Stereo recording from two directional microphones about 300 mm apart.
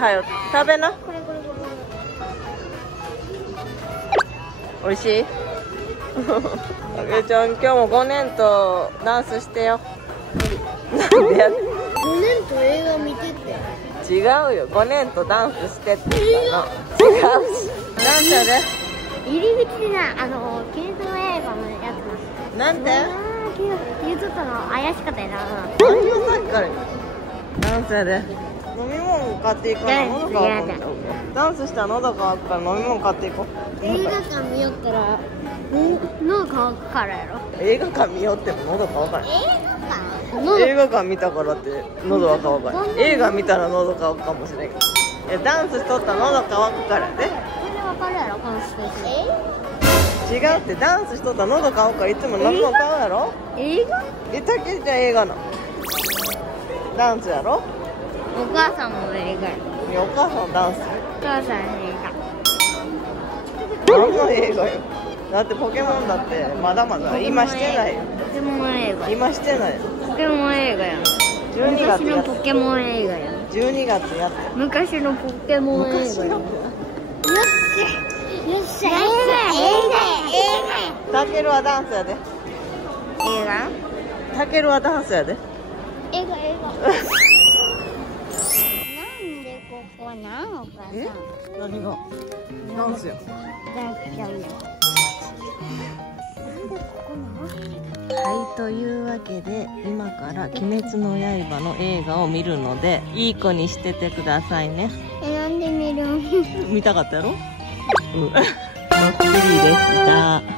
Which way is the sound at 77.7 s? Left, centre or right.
Left.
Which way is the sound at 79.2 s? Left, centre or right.
Centre.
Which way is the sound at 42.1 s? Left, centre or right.
Centre.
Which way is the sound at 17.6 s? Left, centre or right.
Centre.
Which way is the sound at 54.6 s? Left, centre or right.
Left.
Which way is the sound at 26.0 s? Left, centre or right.
Centre.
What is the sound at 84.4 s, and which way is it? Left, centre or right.
A woman's voice, centre.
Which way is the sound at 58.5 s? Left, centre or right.
Centre.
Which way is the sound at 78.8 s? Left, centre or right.
Left.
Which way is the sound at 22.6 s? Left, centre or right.
Centre.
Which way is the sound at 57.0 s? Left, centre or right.
Centre.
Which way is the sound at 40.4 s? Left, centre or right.
Centre.